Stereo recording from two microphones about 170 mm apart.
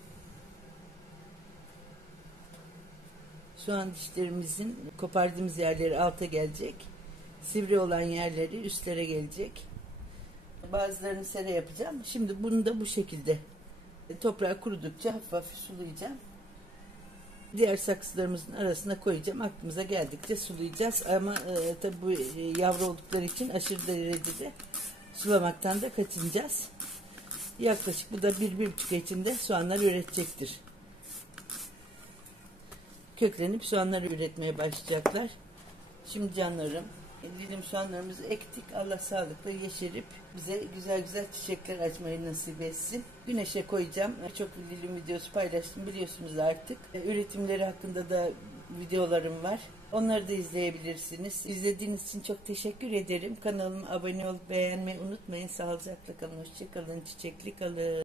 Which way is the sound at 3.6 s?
30° right (ahead or behind).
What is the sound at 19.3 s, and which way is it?
Speech, 30° right (ahead or behind).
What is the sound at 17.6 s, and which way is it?
A woman's voice, 30° right (ahead or behind).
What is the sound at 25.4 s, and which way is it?
Speech, 35° right (ahead or behind).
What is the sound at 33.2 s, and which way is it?
Speech, 35° right (ahead or behind).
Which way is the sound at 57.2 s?
35° right (ahead or behind).